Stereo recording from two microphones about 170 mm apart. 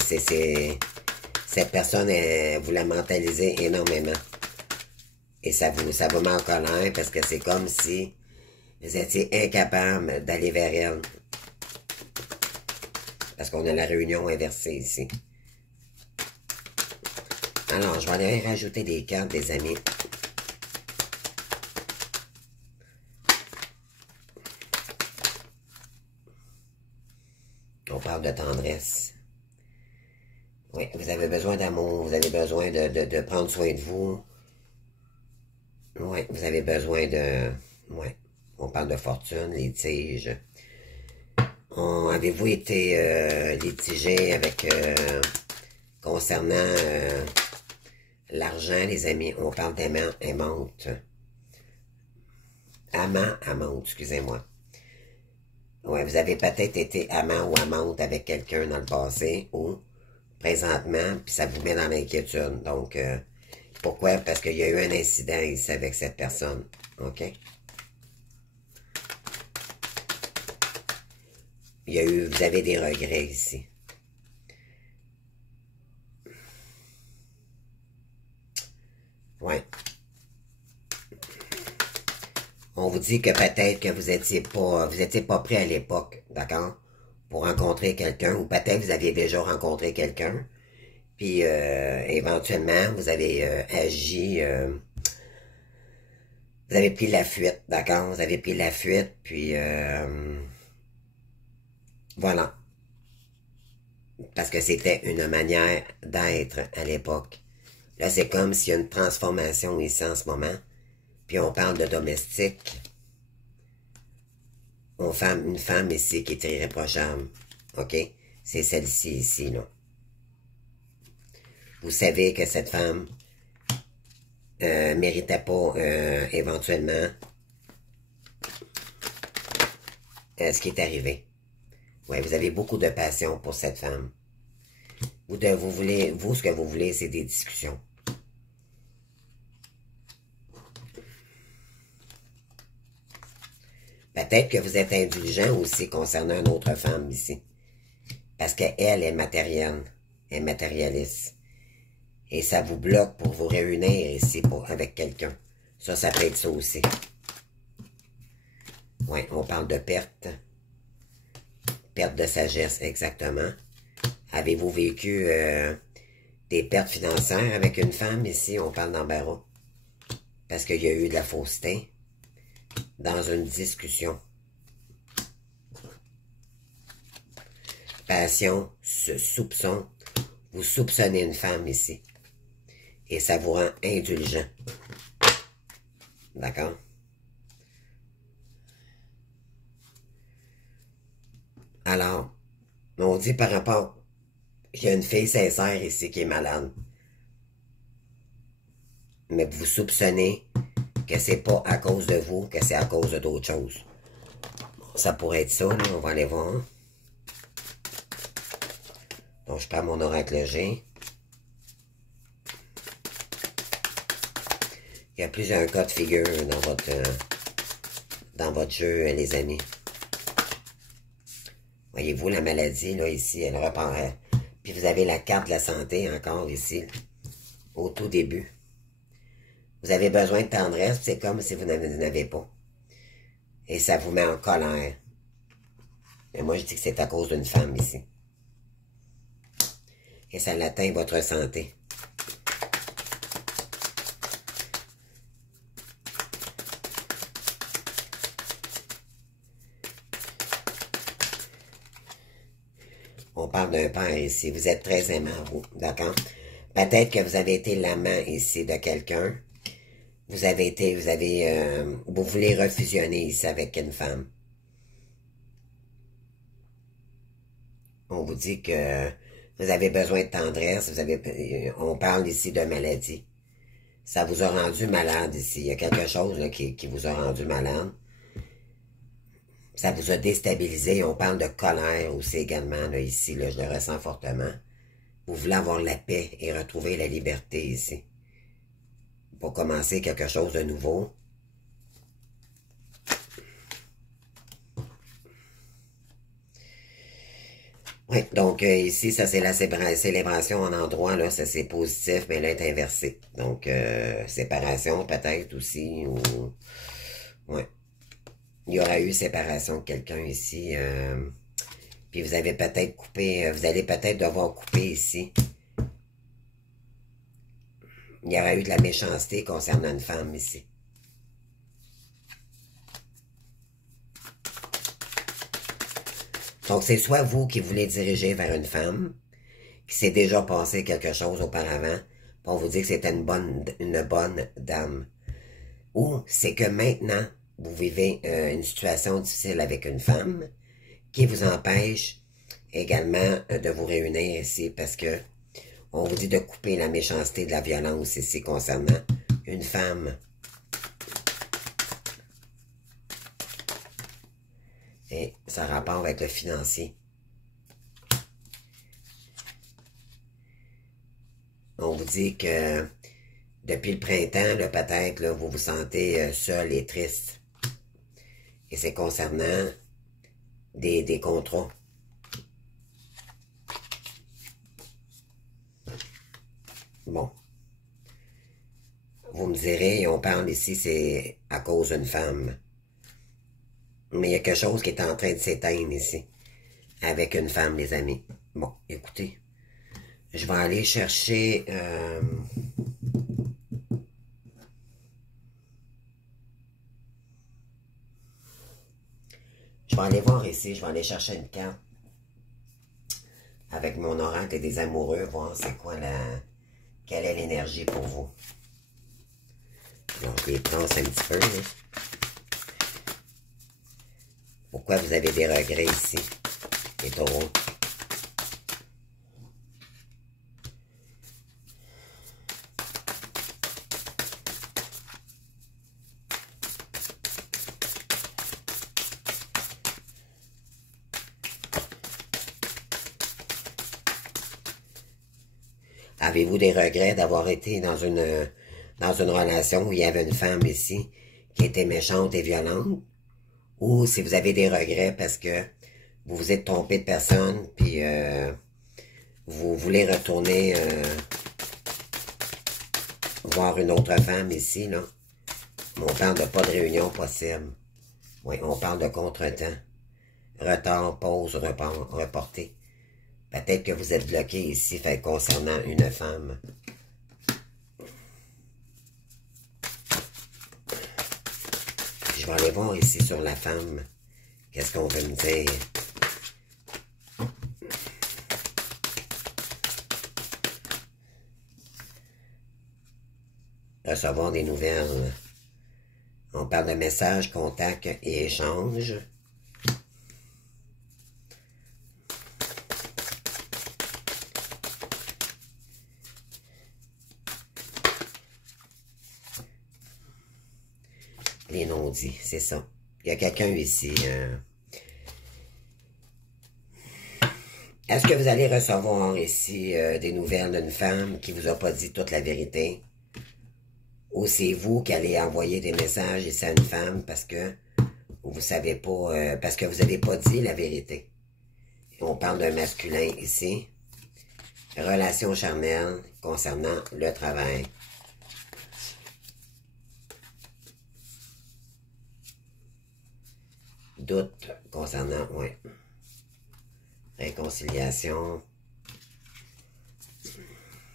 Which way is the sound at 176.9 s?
25° left (ahead or behind).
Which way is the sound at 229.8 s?
50° left (ahead or behind).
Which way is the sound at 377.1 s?
50° left (ahead or behind).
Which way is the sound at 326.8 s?
55° left (ahead or behind).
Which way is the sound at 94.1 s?
60° left (ahead or behind).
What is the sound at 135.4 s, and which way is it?
Speech, 55° left (ahead or behind).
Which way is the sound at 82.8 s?
50° left (ahead or behind).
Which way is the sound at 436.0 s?
50° left (ahead or behind).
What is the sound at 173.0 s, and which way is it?
Speech, 55° left (ahead or behind).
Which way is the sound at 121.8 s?
55° left (ahead or behind).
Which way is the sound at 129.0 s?
15° left (ahead or behind).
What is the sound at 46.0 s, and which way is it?
Speech, 55° left (ahead or behind).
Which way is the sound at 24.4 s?
55° left (ahead or behind).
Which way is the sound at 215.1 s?
50° left (ahead or behind).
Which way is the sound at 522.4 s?
55° left (ahead or behind).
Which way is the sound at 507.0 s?
55° left (ahead or behind).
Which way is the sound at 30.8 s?
50° left (ahead or behind).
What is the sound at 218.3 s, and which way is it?
Speech, 55° left (ahead or behind).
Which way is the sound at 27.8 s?
50° left (ahead or behind).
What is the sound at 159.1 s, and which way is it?
Speech, 50° left (ahead or behind).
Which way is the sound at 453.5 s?
55° left (ahead or behind).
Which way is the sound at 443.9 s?
55° left (ahead or behind).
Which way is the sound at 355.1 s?
50° left (ahead or behind).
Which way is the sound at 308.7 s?
55° left (ahead or behind).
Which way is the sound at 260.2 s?
50° left (ahead or behind).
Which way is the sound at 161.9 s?
50° left (ahead or behind).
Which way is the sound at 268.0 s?
45° left (ahead or behind).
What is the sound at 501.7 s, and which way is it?
Speech, 55° left (ahead or behind).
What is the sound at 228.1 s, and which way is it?
Speech, 55° left (ahead or behind).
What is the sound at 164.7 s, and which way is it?
Speech, 50° left (ahead or behind).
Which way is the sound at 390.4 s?
55° left (ahead or behind).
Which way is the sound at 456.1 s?
50° left (ahead or behind).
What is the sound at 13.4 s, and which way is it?
Speech, 55° left (ahead or behind).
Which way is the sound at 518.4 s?
60° left (ahead or behind).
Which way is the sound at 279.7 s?
50° left (ahead or behind).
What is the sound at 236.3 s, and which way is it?
Speech, 45° left (ahead or behind).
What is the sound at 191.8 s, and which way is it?
Speech, 55° left (ahead or behind).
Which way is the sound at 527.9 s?
25° left (ahead or behind).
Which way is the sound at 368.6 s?
55° left (ahead or behind).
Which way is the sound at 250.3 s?
15° left (ahead or behind).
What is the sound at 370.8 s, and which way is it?
Speech, 55° left (ahead or behind).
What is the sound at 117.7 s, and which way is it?
Speech, 55° left (ahead or behind).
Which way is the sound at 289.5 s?
55° left (ahead or behind).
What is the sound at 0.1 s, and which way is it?
Speech, 50° left (ahead or behind).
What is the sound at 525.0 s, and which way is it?
Speech, 55° left (ahead or behind).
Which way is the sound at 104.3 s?
60° left (ahead or behind).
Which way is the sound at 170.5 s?
50° left (ahead or behind).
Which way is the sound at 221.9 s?
60° left (ahead or behind).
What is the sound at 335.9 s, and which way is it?
Speech, 55° left (ahead or behind).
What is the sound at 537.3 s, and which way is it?
Speech, 55° left (ahead or behind).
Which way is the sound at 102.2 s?
60° left (ahead or behind).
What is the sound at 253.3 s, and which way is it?
Speech, 50° left (ahead or behind).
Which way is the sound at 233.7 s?
55° left (ahead or behind).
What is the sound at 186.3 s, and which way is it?
Speech, 55° left (ahead or behind).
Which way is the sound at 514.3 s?
60° left (ahead or behind).